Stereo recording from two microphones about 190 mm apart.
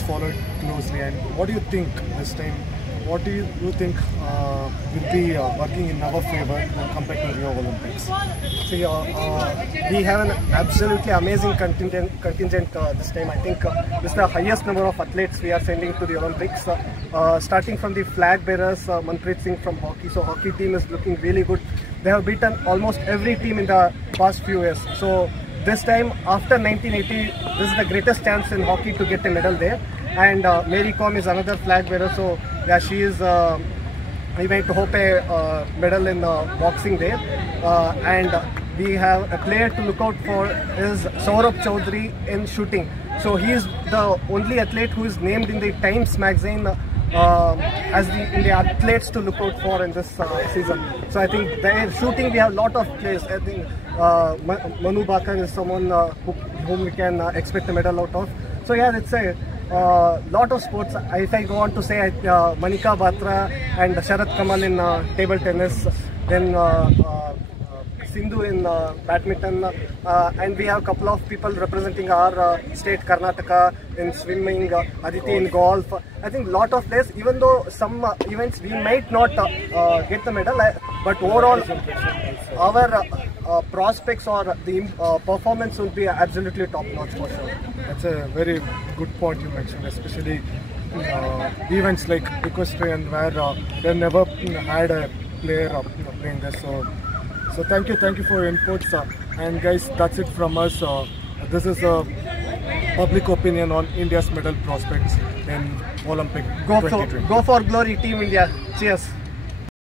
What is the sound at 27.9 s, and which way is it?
Speech, 10° right (ahead or behind).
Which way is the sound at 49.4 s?
25° right (ahead or behind).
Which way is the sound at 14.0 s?
10° right (ahead or behind).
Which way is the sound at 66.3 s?
10° right (ahead or behind).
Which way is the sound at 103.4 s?
10° left (ahead or behind).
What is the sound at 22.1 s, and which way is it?
Speech, 10° right (ahead or behind).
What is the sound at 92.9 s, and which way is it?
Speech, 10° left (ahead or behind).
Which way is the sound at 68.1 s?
10° right (ahead or behind).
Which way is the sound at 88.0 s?
5° left (ahead or behind).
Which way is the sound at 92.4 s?
15° right (ahead or behind).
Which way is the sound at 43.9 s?
10° right (ahead or behind).